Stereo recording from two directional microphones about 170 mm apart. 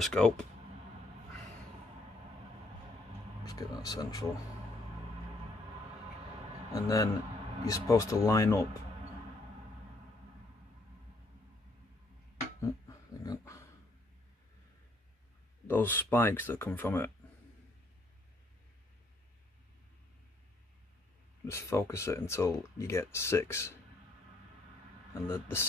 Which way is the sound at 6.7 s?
20° left (ahead or behind).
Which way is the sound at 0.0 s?
5° left (ahead or behind).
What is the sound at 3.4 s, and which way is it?
Speech, 25° left (ahead or behind).